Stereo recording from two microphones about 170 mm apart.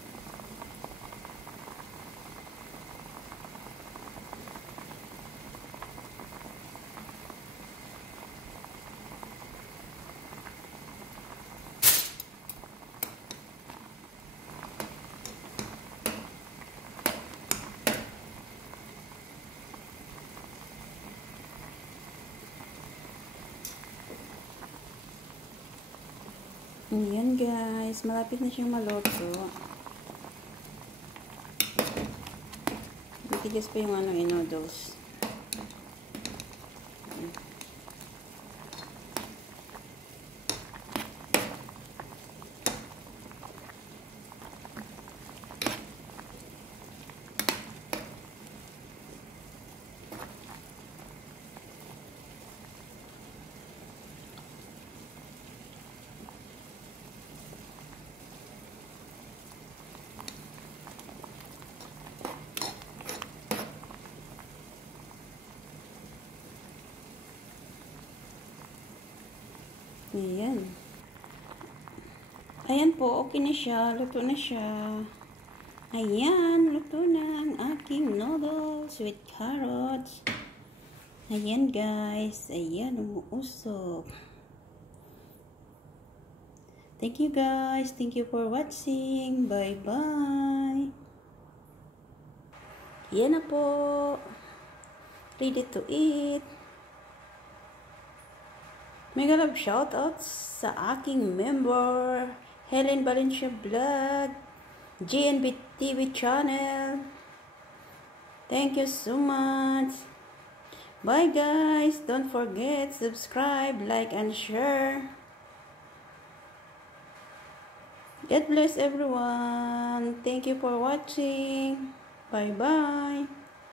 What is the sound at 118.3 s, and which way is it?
Speech, 30° left (ahead or behind).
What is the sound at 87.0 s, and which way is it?
Speech, 40° left (ahead or behind).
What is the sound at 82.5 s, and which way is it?
Speech, 40° left (ahead or behind).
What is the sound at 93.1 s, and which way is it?
Speech, 30° left (ahead or behind).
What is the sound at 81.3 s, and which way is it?
Speech, 40° left (ahead or behind).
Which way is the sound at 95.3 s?
30° left (ahead or behind).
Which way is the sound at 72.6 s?
35° left (ahead or behind).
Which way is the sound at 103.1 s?
30° left (ahead or behind).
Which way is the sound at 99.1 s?
30° left (ahead or behind).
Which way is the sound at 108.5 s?
30° left (ahead or behind).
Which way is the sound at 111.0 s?
30° left (ahead or behind).